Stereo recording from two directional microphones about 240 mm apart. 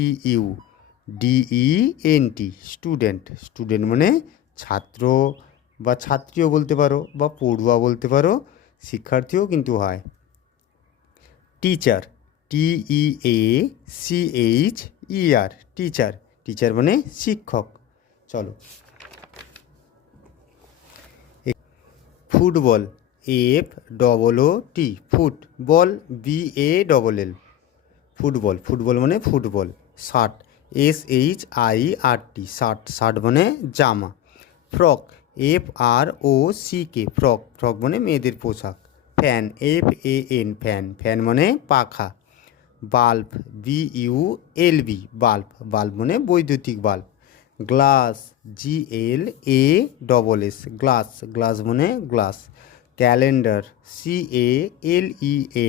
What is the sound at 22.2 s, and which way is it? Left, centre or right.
Speech, left.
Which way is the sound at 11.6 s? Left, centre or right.
Left.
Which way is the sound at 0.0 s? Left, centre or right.
Left.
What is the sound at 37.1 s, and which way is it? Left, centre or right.
Speech, left.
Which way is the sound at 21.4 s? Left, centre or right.
Left.